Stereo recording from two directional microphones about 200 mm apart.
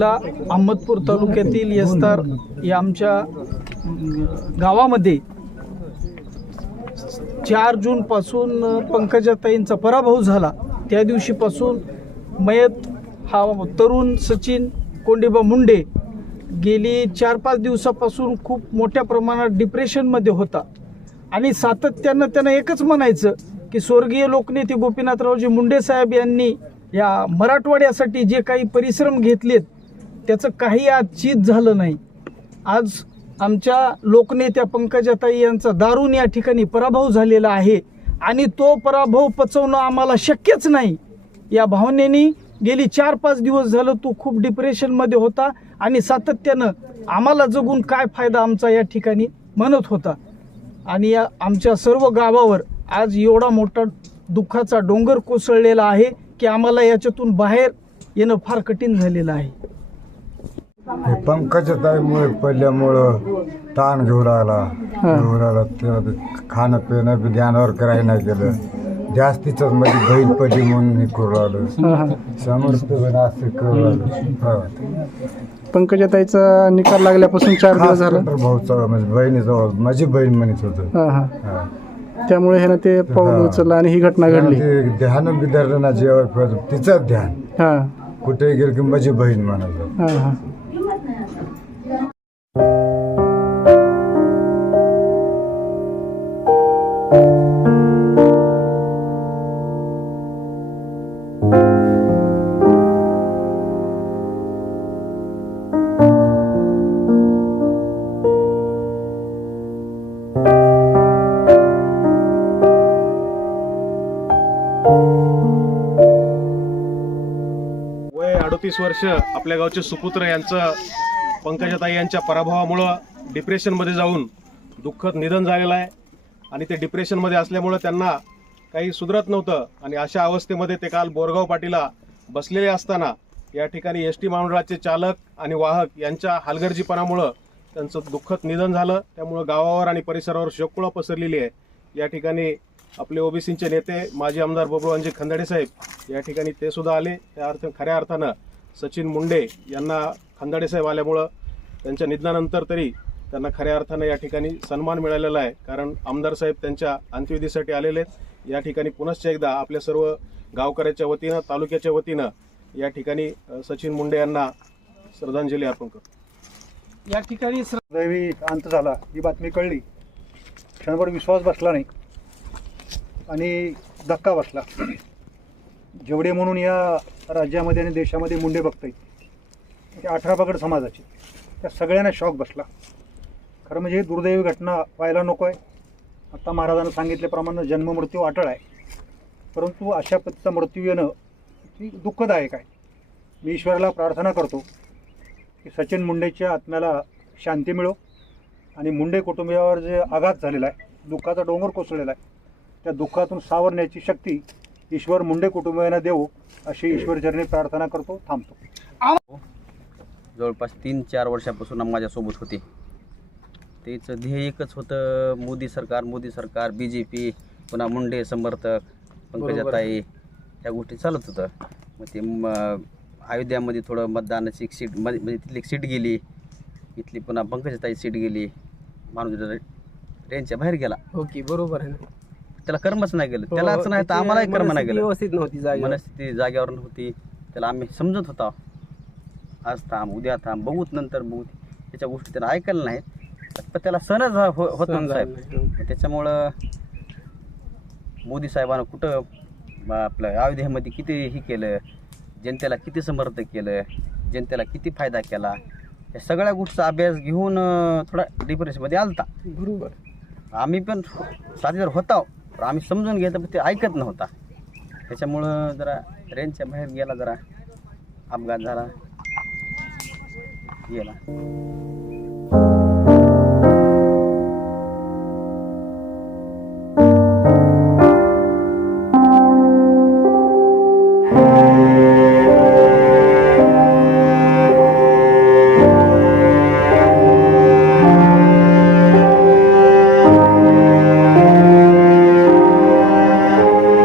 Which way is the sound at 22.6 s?
5° right (ahead or behind).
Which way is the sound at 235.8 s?
5° right (ahead or behind).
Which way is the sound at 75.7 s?
Centre (ahead or behind).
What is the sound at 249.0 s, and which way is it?
Speech, 5° right (ahead or behind).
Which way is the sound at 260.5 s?
5° right (ahead or behind).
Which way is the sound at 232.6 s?
5° right (ahead or behind).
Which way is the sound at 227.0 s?
Centre (ahead or behind).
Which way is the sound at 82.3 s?
Centre (ahead or behind).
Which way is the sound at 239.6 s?
5° right (ahead or behind).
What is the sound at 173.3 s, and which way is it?
Speech, centre (ahead or behind).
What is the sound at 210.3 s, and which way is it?
Speech, centre (ahead or behind).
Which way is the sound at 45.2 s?
5° right (ahead or behind).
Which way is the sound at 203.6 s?
5° right (ahead or behind).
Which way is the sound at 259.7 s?
5° left (ahead or behind).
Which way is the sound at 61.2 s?
Centre (ahead or behind).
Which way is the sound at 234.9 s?
10° left (ahead or behind).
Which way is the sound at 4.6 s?
5° right (ahead or behind).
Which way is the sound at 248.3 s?
5° right (ahead or behind).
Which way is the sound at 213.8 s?
Centre (ahead or behind).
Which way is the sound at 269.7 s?
55° left (ahead or behind).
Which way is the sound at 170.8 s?
Centre (ahead or behind).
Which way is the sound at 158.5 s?
Centre (ahead or behind).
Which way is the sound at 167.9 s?
5° right (ahead or behind).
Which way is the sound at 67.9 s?
Centre (ahead or behind).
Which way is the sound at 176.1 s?
5° right (ahead or behind).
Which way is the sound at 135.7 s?
Centre (ahead or behind).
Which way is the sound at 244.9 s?
5° left (ahead or behind).